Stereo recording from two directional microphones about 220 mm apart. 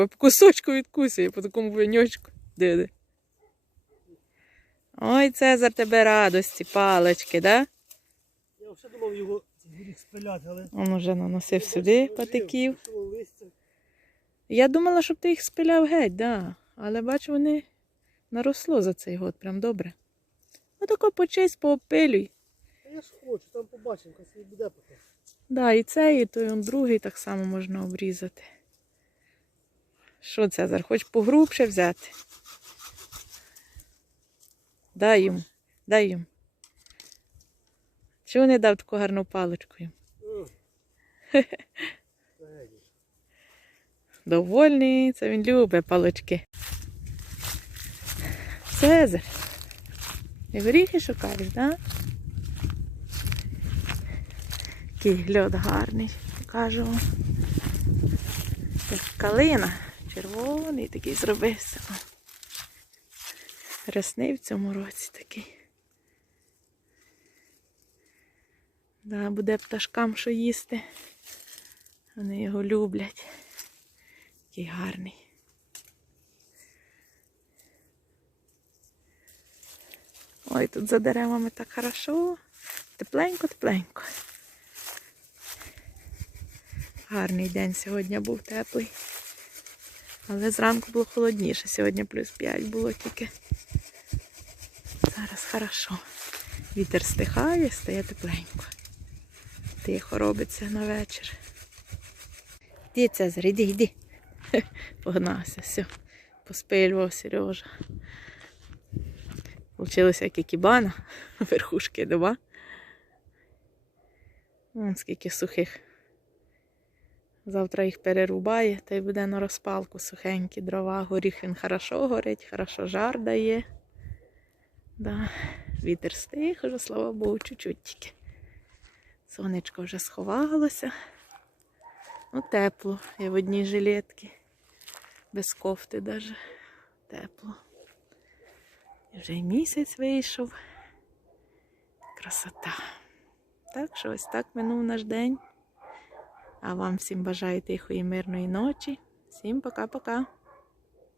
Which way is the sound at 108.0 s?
Centre (ahead or behind).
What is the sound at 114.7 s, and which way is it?
Speech, centre (ahead or behind).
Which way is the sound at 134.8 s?
5° right (ahead or behind).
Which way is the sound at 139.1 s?
10° right (ahead or behind).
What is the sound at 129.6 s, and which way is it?
Speech, centre (ahead or behind).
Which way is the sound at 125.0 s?
5° right (ahead or behind).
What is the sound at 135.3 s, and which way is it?
Speech, 5° left (ahead or behind).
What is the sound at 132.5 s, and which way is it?
Speech, 5° left (ahead or behind).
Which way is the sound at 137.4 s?
15° right (ahead or behind).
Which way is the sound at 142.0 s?
5° right (ahead or behind).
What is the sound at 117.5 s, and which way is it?
Speech, centre (ahead or behind).